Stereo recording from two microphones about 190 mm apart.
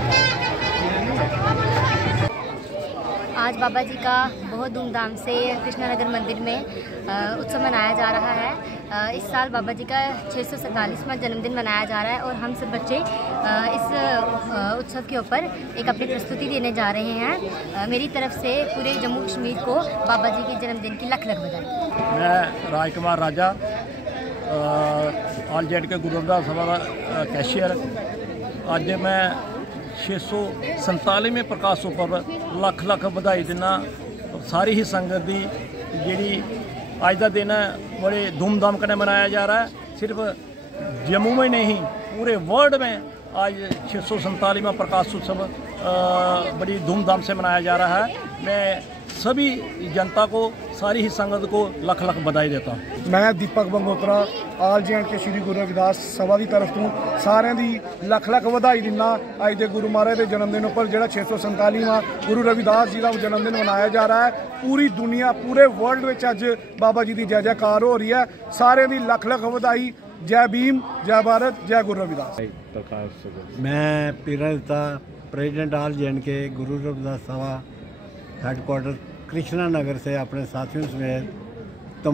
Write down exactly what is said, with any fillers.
आज बाबा जी का बहुत धूमधाम से कृष्णानगर मंदिर में उत्सव मनाया जा रहा है। इस साल बाबा जी का छः सौ सैंतालीसवां जन्मदिन मनाया जा रहा है और हम सब बच्चे इस उत्सव के ऊपर एक अपनी प्रस्तुति देने जा रहे हैं। मेरी तरफ से पूरे जम्मू कश्मीर को बाबा जी के जन्मदिन की लख लख बधाई। मैं राजकुमार राजा ऑल जे एंड के गुरु रविदास सभा का कैशियर। अज मैं छे सौ संतालीवें प्रकाश पर्व लख लख बधाई देना सारी ही संगत की। जी अज का दिन बड़े धूमधाम कने मनाया जा रहा है। सिर्फ जम्मू में नहीं पूरे वर्ल्ड में आज छे सौ संतालीवा प्रकाश उत्सव बड़ी धूमधाम से मनाया जा रहा है। मैं सभी जनता को सारी ही संगत को लख लख बधाई देता हूँ। मैं दीपक बंगोत्रा आल जे एंड के श्री गुरु रविदास सभा की तरफ तो सारे की लख लख बधाई दिना। अज के गुरु महाराज के जन्मदिन पर जो छे सौ संतालीवा गुरु रविदास जी का जन्मदिन मनाया जा रहा है। पूरी दुनिया पूरे वर्ल्ड में अज बाबा जी की जय जयकार हो रही है। सारे की लख लख बधाई। जय भीम, जय भारत, जय गुरु रविदास। मैं पीरा Dutta president all J and के गुरु रविदास सभा हेडक्वार्टर कृष्णा नगर से अपने साथियों समेत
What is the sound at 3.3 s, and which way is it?
A woman's voice, 15° left (ahead or behind).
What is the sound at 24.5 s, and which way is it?
A man's voice, 20° left (ahead or behind).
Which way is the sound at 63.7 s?
15° left (ahead or behind).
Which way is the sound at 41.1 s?
20° left (ahead or behind).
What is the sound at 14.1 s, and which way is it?
A woman's voice, 20° left (ahead or behind).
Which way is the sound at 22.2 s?
20° left (ahead or behind).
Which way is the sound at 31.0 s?
20° left (ahead or behind).